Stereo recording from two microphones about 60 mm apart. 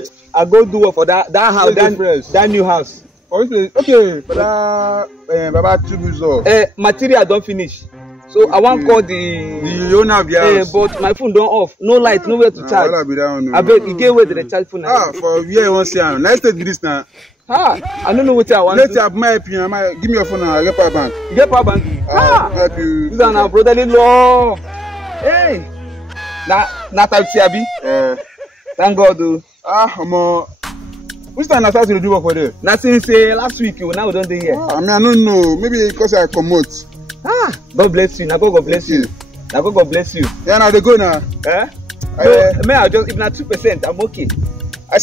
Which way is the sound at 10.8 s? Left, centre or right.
Right.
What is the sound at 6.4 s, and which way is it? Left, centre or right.
A man's voice, right.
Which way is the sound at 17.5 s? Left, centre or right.
Right.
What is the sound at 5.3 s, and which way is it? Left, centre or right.
Speech, right.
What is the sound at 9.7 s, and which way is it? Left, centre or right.
A man's voice, right.